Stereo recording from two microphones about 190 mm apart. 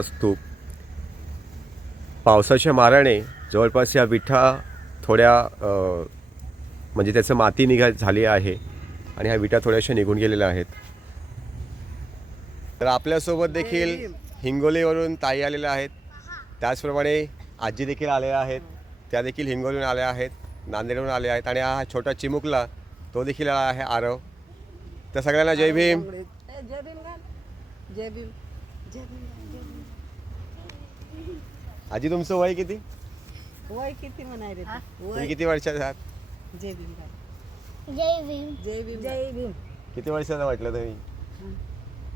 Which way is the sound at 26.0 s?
20° right (ahead or behind).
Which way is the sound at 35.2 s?
Centre (ahead or behind).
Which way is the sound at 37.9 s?
25° right (ahead or behind).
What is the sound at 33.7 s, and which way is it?
Speech, 35° right (ahead or behind).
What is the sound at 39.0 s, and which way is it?
Speech, 10° right (ahead or behind).